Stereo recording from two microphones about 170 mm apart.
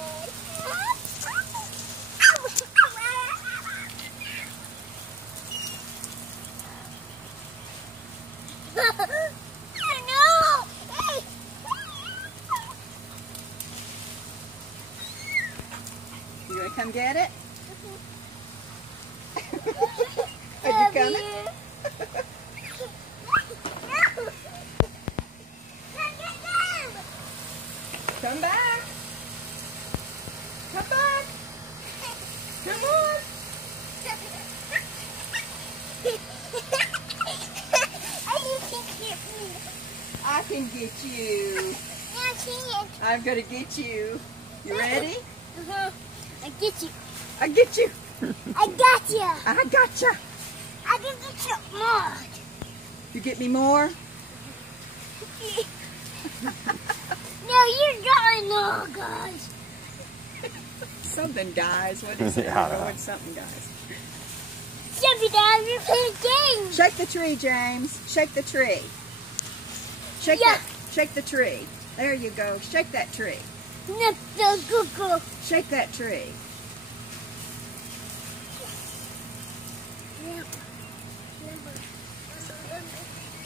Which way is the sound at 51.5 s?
Centre (ahead or behind).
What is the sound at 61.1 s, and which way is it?
Speech, 60° left (ahead or behind).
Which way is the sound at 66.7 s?
70° left (ahead or behind).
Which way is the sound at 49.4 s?
65° left (ahead or behind).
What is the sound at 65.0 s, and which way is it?
A child's voice, centre (ahead or behind).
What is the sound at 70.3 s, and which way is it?
Speech, 65° left (ahead or behind).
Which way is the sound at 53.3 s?
60° left (ahead or behind).